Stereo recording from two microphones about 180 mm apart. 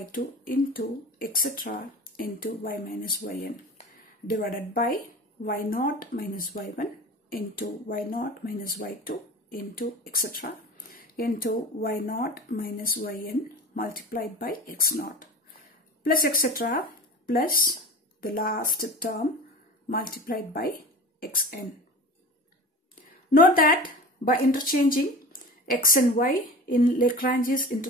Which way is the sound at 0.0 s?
50° left (ahead or behind).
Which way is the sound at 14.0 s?
50° left (ahead or behind).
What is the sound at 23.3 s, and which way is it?
Speech, 50° left (ahead or behind).